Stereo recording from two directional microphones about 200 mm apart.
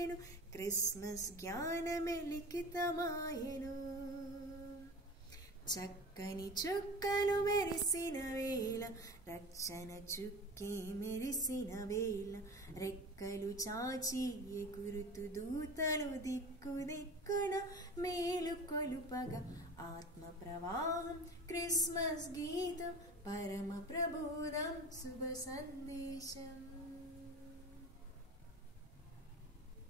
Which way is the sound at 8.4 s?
20° left (ahead or behind).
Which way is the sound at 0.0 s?
15° left (ahead or behind).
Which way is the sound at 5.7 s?
20° left (ahead or behind).